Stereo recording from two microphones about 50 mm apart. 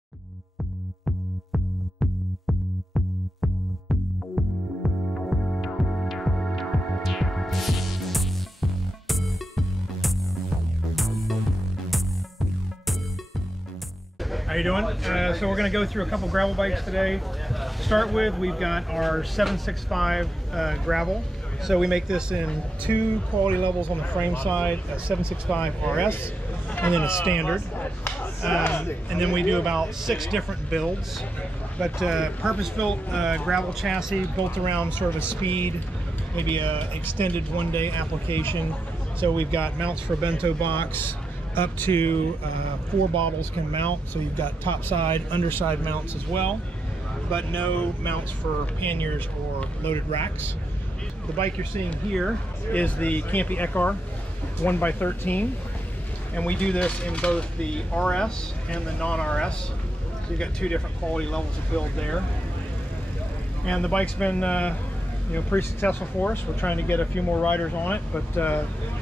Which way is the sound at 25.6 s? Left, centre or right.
Left.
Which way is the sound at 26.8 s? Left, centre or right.
Left.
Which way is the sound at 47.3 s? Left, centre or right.
Left.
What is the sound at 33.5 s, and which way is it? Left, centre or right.
Speech, centre.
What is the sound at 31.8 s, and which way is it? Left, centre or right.
Speech, centre.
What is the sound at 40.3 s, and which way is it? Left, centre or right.
A man's voice, left.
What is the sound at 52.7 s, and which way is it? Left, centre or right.
Speech, left.